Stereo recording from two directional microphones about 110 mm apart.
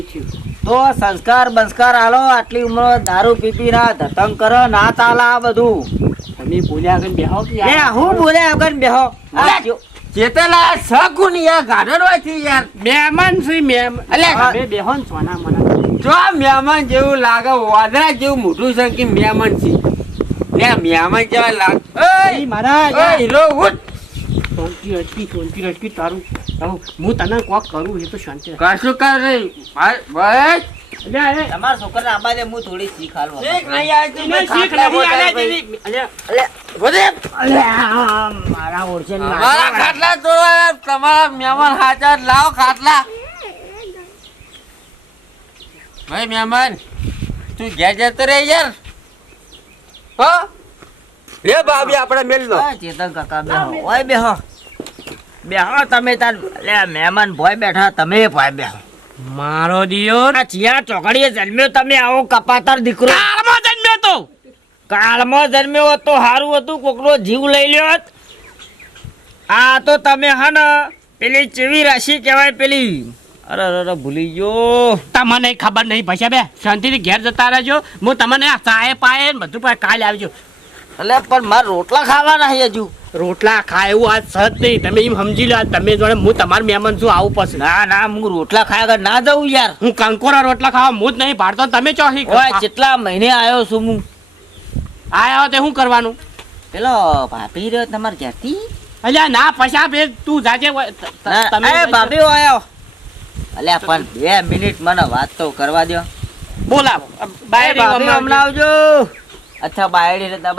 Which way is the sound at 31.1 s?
15° left (ahead or behind).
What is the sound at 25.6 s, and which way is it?
Speech, 5° right (ahead or behind).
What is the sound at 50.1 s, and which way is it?
Speech, 5° right (ahead or behind).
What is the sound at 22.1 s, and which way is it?
Speech, centre (ahead or behind).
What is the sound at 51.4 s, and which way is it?
A man's voice, 15° right (ahead or behind).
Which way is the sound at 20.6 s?
Centre (ahead or behind).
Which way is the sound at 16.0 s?
Centre (ahead or behind).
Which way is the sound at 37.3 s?
30° right (ahead or behind).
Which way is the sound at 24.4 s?
10° right (ahead or behind).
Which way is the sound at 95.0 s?
5° right (ahead or behind).